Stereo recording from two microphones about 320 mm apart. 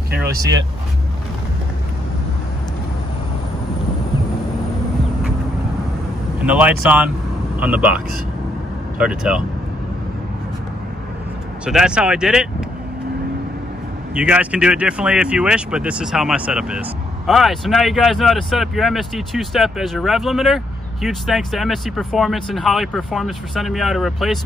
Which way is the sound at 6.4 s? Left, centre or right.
Centre.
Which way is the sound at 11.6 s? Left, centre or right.
Centre.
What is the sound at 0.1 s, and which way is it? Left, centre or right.
Speech, right.